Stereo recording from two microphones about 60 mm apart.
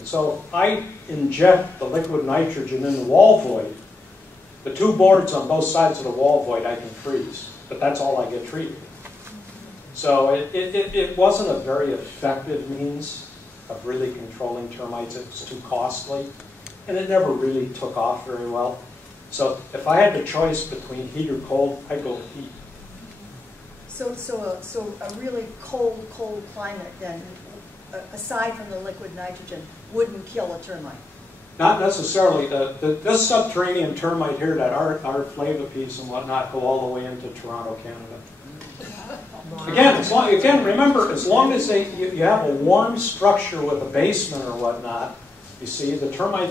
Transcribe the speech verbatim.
So I inject the liquid nitrogen in the wall void. The two boards on both sides of the wall void I can freeze, but that's all I get treated. So it, it, it wasn't a very effective means of really controlling termites. It was too costly, and it never really took off very well. So if I had the choice between heat or cold, I'd go with heat. So, so, a, so a really cold, cold climate then, aside from the liquid nitrogen, wouldn't kill a termite? Not necessarily. The, the, this subterranean termite here, that our, our flavipes and whatnot, go all the way into Toronto, Canada. Again, as long, again, remember, as long as they, you, you have a warm structure with a basement or whatnot, you see, the termites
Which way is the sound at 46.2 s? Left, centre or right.
Centre.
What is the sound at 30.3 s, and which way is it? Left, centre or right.
Speech, centre.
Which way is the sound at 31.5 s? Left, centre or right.
Left.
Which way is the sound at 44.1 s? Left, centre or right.
Left.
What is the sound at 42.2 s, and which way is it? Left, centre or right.
Speech, centre.